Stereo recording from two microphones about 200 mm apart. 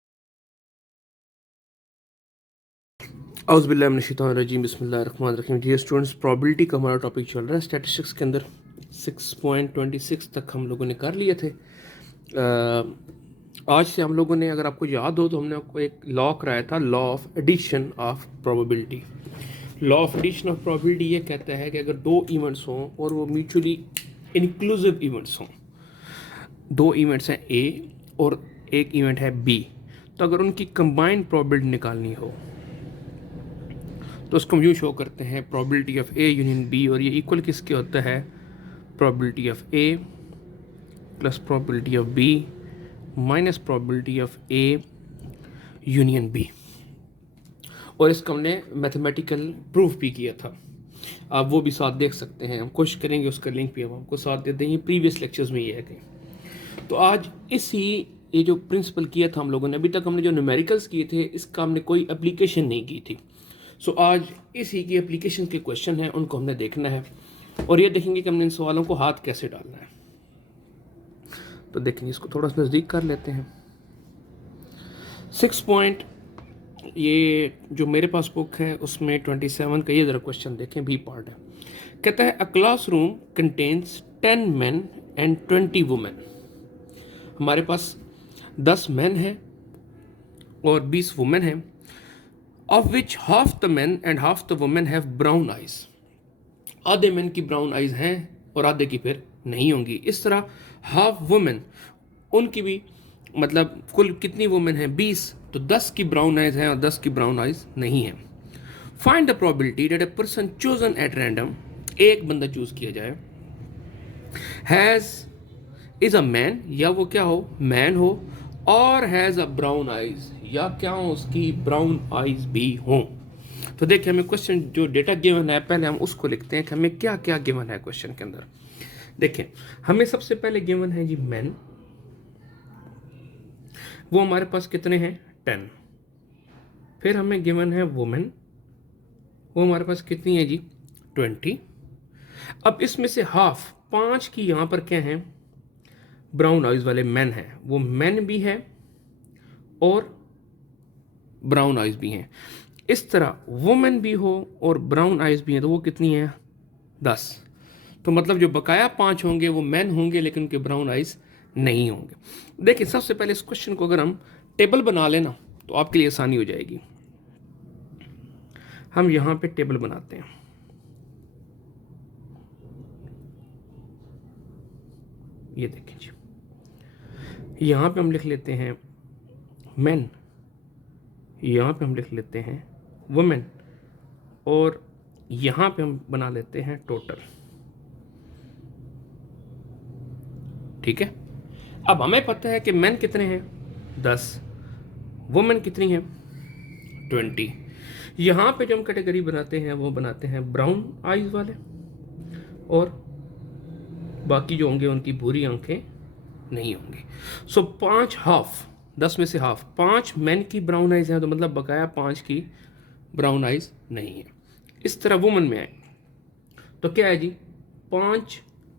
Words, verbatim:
औज़ुबिल्लाहिमिनश्शैतानिर्रजीम बिस्मिल्लाहिर्रहमानिर्रहीम। Dear students, probability का हमारा टॉपिक चल रहा है। स्टैटिस्टिक्स के अंदर सिक्स पॉइंट ट्वेंटी सिक्स तक हम लोगों ने कर लिए थे। आ, आज से हम लोगों ने, अगर आपको याद हो तो हमने आपको एक लॉ कराया था, law of addition of probability. Law of addition of probability ये कहता है कि अगर दो इवेंट्स हों और वो म्यूचुअली इंक्लूसिव इवेंट्स हों, दो इवेंट्स हैं ए और एक इवेंट है बी, तो अगर उनकी कंबाइंड प्रोबेबिलिटी निकालनी हो तो उसको हम यूँ शो करते हैं, probability of A union B, और ये इक्वल किसके होता है, probability of A plus probability of B minus probability of A union B. और इसका हमने मैथमेटिकल प्रूफ भी किया था, आप वो भी साथ देख सकते हैं। हम कोशिश करेंगे उसका लिंक भी हम आपको साथ दे देंगे, प्रीवियस लेक्चर्स में ये है कि तो आज इसी ये जो प्रिंसिपल किया था हम लोगों ने, अभी तक हमने जो न्यूमेरिकल्स किए थे इसका हमने कोई एप्लीकेशन नहीं की थी। सो so, आज इसी की एप्लीकेशन के क्वेश्चन हैं, उनको हमने देखना है और ये देखेंगे कि हमने इन सवालों को हाथ कैसे डालना है। तो देखेंगे, इसको थोड़ा सा नज़दीक कर लेते हैं। सिक्स पॉइंट ये जो मेरे पास बुक है उसमें ट्वेंटी सेवन का ये ज़रा क्वेश्चन देखें, बी पार्ट है। कहता है अ class room contains ten man and twenty women. हमारे पास दस मैन हैं और बीस वुमेन हैं, of which half the men and half the women have brown eyes। आधे मैन की ब्राउन आइज हैं और आधे की फिर नहीं होंगी। इस तरह हाफ वुमेन, उनकी भी मतलब कुल कितनी वुमेन हैं, बीस, तो दस की ब्राउन आइज हैं और दस की ब्राउन आइज नहीं हैं। Find the probability that a person chosen at random, एक बंदा चूज किया जाए, हैज इज अ मैन, या वो क्या हो, मैन हो, और हैज अ ब्राउन आइज, या क्या हो उसकी ब्राउन आइज भी हों। तो देखिए, हमें क्वेश्चन जो डेटा गिवन है पहले हम उसको लिखते हैं कि हमें क्या क्या गिवन है क्वेश्चन के अंदर। देखें, हमें सबसे पहले गिवन है जी मैन, वो हमारे पास कितने हैं, टेन। फिर हमें गिवन है वुमेन, वो हमारे पास कितनी है जी, ट्वेंटी। अब इसमें से हाफ, पांच की यहाँ पर क्या है, ब्राउन आइज वाले मैन हैं, वो मैन भी है और ब्राउन आइज भी हैं। इस तरह वुमेन भी हो और ब्राउन आइज भी हैं, तो वो कितनी हैं, दस। तो मतलब जो बकाया पांच होंगे वो मैन होंगे लेकिन उनके ब्राउन आइज नहीं होंगे। देखिए, सबसे पहले इस क्वेश्चन को अगर हम टेबल बना लेना तो आपके लिए आसानी हो जाएगी। हम यहां पे टेबल बनाते हैं। ये देखें जी, यहां पे हम लिख लेते हैं मैन, यहाँ पे हम लिख लेते हैं वुमेन, और यहाँ पे हम बना लेते हैं टोटल। ठीक है, अब हमें पता है कि मैन कितने हैं, दस, वुमेन कितनी है, ट्वेंटी। यहाँ पे जो हम कैटेगरी बनाते हैं वो बनाते हैं ब्राउन आइज वाले, और बाकी जो होंगे उनकी भूरी आंखें नहीं होंगी। सो पाँच हाफ, दस में से हाफ, पांच मैन की ब्राउन आइज हैं, तो मतलब बकाया पांच की ब्राउन आइज नहीं है। इस तरह वुमन में आए तो क्या है जी, पांच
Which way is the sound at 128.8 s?
60° left (ahead or behind).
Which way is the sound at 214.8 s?
65° left (ahead or behind).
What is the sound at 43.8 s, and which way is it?
Speech, 70° left (ahead or behind).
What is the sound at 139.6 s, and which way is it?
Speech, 70° left (ahead or behind).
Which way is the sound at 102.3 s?
35° left (ahead or behind).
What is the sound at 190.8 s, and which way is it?
Speech, 55° left (ahead or behind).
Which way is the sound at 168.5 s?
70° left (ahead or behind).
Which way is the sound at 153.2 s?
70° left (ahead or behind).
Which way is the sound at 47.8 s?
25° left (ahead or behind).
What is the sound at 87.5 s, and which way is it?
A man's voice, 30° left (ahead or behind).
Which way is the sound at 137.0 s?
70° left (ahead or behind).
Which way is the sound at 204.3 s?
70° left (ahead or behind).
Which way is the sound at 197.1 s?
45° left (ahead or behind).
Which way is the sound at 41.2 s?
70° left (ahead or behind).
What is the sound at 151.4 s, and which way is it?
Speech, 45° left (ahead or behind).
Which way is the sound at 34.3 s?
65° left (ahead or behind).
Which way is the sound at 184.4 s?
70° left (ahead or behind).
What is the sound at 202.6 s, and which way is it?
Speech, 70° left (ahead or behind).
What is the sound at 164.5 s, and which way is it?
Speech, 40° left (ahead or behind).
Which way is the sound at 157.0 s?
55° left (ahead or behind).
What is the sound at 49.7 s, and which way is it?
A man's voice, 45° left (ahead or behind).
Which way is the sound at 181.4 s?
70° left (ahead or behind).